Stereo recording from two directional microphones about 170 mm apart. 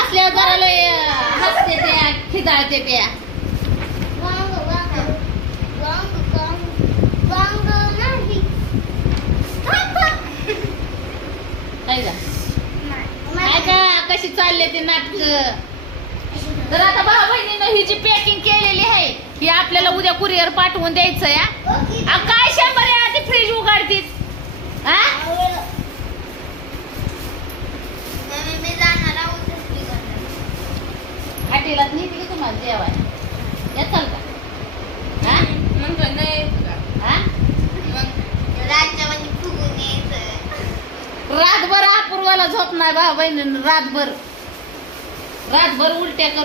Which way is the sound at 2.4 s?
25° right (ahead or behind).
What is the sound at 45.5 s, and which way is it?
A woman's voice, 40° right (ahead or behind).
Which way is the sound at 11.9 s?
30° right (ahead or behind).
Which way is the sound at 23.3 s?
10° right (ahead or behind).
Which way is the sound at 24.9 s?
10° right (ahead or behind).